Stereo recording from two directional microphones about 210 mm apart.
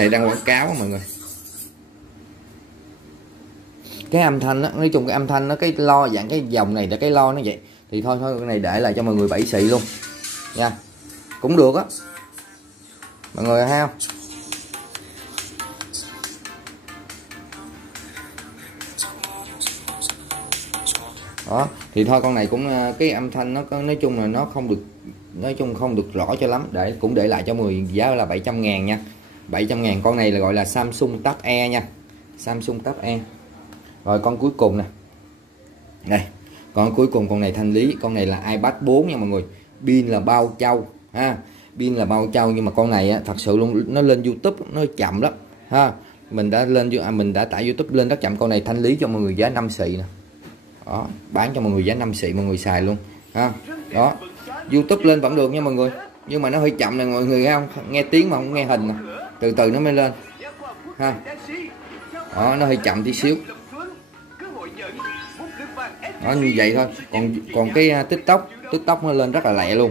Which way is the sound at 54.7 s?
40° right (ahead or behind).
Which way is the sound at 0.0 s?
45° right (ahead or behind).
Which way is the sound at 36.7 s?
40° right (ahead or behind).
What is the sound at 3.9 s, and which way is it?
Speech, 25° right (ahead or behind).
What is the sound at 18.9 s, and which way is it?
Music, 25° right (ahead or behind).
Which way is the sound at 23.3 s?
40° right (ahead or behind).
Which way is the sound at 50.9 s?
35° right (ahead or behind).